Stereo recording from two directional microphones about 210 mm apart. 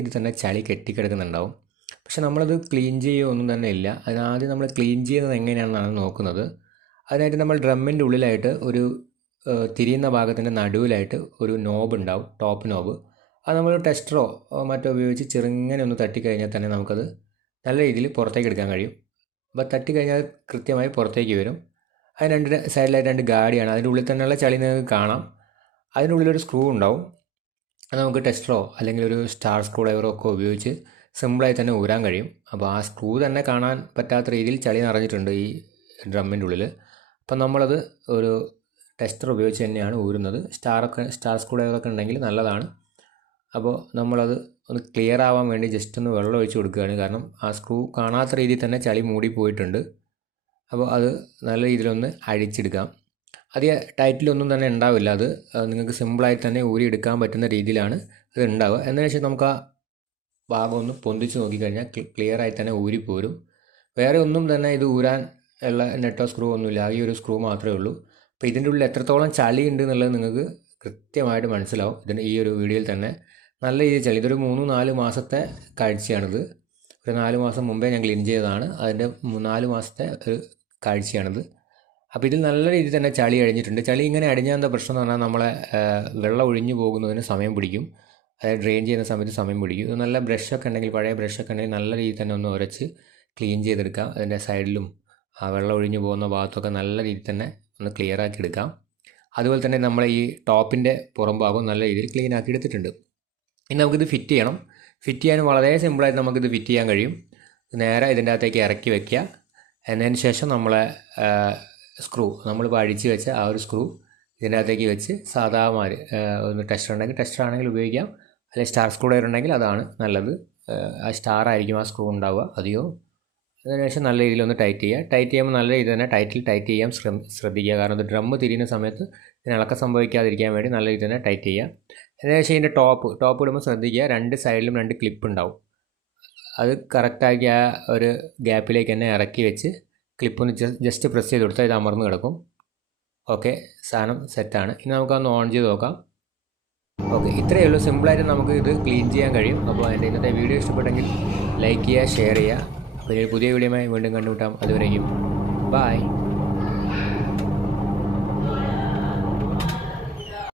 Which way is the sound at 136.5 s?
50° right (ahead or behind).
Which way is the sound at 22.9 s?
45° right (ahead or behind).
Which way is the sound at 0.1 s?
45° right (ahead or behind).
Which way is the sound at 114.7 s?
45° right (ahead or behind).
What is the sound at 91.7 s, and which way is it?
Speech, 50° right (ahead or behind).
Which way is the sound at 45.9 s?
40° right (ahead or behind).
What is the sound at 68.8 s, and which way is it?
Speech, 45° right (ahead or behind).